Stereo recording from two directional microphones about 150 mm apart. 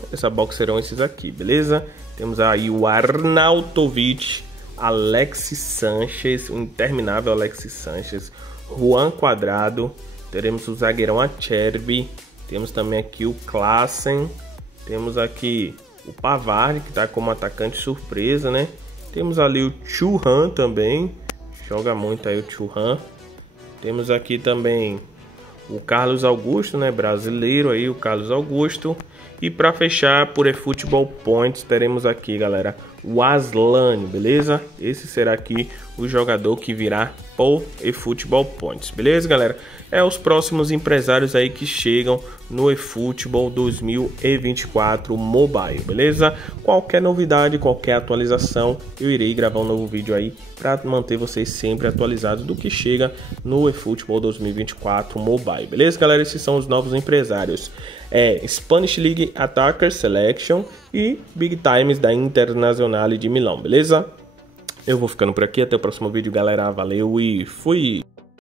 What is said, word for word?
Essa box serão esses aqui, beleza? Temos aí o Arnautovic, Alexis Sanchez, o interminável Alexis Sanchez, Juan Cuadrado, teremos o zagueirão Acerbi, temos também aqui o Klaassen, temos aqui o Pavard, que está como atacante surpresa, né? Temos ali o Thuram também, joga muito aí o Thuram. Temos aqui também o Carlos Augusto, né? Brasileiro aí, o Carlos Augusto. E para fechar, por eFootball Points, teremos aqui, galera, o Asllani, beleza? Esse será aqui o jogador que virá por eFootball Points, beleza, galera? É os próximos empresários aí que chegam no eFootball dois mil e vinte e quatro Mobile, beleza? Qualquer novidade, qualquer atualização, eu irei gravar um novo vídeo aí para manter vocês sempre atualizados do que chega no eFootball dois mil e vinte e quatro Mobile, beleza, galera? Esses são os novos empresários. É Spanish League Attacker Selection e Big Times da Internazionale de Milão, beleza? Eu vou ficando por aqui, até o próximo vídeo, galera. Valeu e fui!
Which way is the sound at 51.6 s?
35° right (ahead or behind).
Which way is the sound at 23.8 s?
45° right (ahead or behind).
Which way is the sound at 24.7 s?
20° right (ahead or behind).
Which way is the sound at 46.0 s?
10° right (ahead or behind).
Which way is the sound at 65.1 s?
40° right (ahead or behind).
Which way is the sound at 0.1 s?
30° right (ahead or behind).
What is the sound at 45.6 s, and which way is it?
A man's voice, 20° right (ahead or behind).